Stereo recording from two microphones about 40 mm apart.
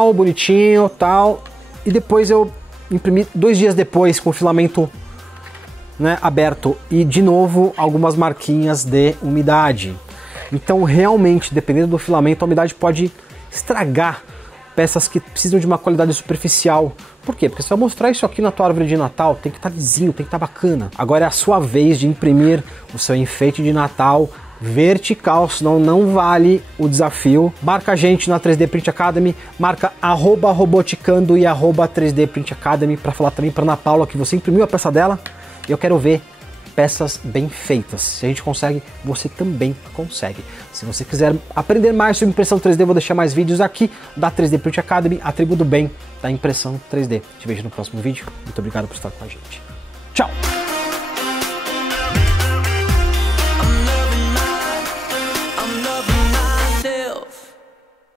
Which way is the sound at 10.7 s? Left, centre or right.
Right.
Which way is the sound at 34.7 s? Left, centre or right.
Right.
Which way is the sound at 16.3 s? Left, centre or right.
Centre.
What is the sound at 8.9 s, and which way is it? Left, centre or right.
Speech, left.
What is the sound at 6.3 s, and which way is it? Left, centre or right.
Speech, right.